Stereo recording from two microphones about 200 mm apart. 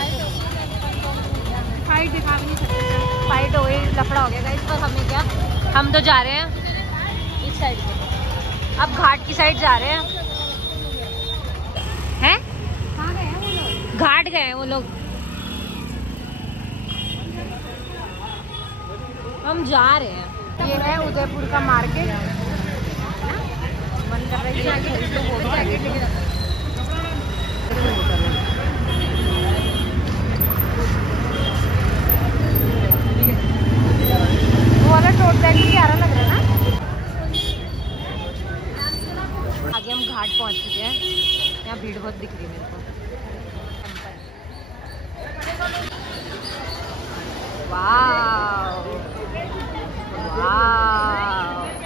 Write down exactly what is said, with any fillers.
Fight दिखा भी नहीं सकते, फाइट हो गई, लफड़ा हो गया गाइस। पर हमें क्या, हम तो जा रहे हैं इस साइड पे, अब घाट की साइड जा रहे हैं। हैं? कहाँ गए हैं वो लोग? घाट गए हैं वो लोग। हम जा रहे हैं। ये है उदयपुर का मार्केट। मन कर रहा है जैकेट तो वो भी जैकेट लेके जाता है। वो वाला टोट बैग भी प्यारा लग रहा है ना। आगे हम घाट पहुंच चुके हैं। यहाँ भीड़ बहुत दिख रही है मेरे को। वाह वाह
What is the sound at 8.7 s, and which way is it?
Speech, 15° left (ahead or behind).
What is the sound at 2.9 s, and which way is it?
Speech, centre (ahead or behind).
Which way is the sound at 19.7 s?
30° left (ahead or behind).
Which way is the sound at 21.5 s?
Centre (ahead or behind).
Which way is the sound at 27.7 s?
Centre (ahead or behind).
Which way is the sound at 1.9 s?
35° right (ahead or behind).